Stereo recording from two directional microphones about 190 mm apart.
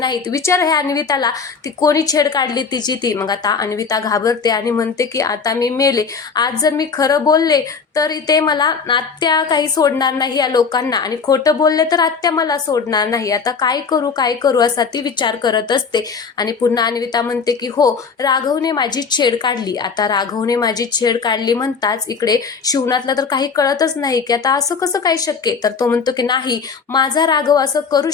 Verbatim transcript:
नाहीत. विचार ह्या अन्विताला ती कोणी छेड काढली तिची ती. मग आता अन्विता घाबरते आणि म्हणते की आता मी मेले, आज जर मी खरं बोलले तर ते मला आत्या काही सोडणार नाही या लोकांना, आणि खोटं बोलले तर आत्या मला सोडणार नाही. आता काय करू काय करू असा ती विचार करत असते. आणि पुन्हा अन्विता म्हणते की हो, राघवने माझी छेड काढली. आता राघवने माझी छेड काढली म्हणताच इकडे शिवनाथला तर काही कळतच नाही की आता असं कसं काय शक्य. तर तो म्हणतो की नाही, माझा राघव असं करू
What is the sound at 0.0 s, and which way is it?
A woman's voice, 20° left (ahead or behind).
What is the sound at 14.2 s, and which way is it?
A woman's voice, 20° left (ahead or behind).